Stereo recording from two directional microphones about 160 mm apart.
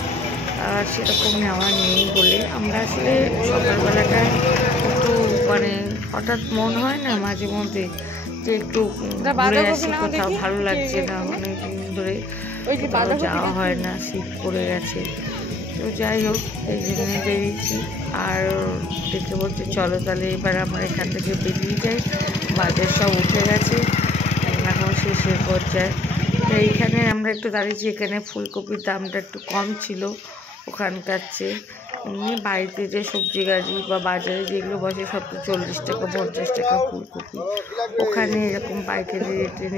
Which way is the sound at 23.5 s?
45° left (ahead or behind).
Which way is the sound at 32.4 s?
15° left (ahead or behind).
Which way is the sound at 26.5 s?
10° left (ahead or behind).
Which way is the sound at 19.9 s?
15° left (ahead or behind).